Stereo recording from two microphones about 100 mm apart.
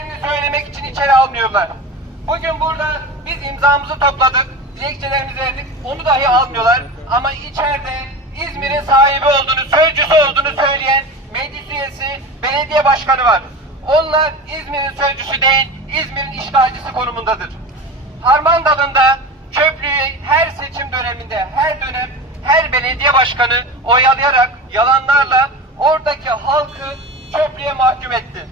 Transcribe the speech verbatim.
söylemek için içeri almıyorlar. Bugün burada biz imzamızı topladık, dilekçelerimizi verdik, onu dahi almıyorlar. Ama içeride İzmir'in sahibi olduğunu, sözcüsü olduğunu söyleyen meclis üyesi, belediye başkanı var. Onlar İzmir'in sözcüsü değil, İzmir'in işgalcisi konumundadır. Harmandalı'nda çöplüğü her seçim döneminde, her dönem, her belediye başkanı oyalayarak, yalanlarla oradaki halkı çöplüğe mahkum etti.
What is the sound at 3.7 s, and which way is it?
A man's voice, 45° right (ahead or behind).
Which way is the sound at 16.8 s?
50° right (ahead or behind).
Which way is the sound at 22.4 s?
45° right (ahead or behind).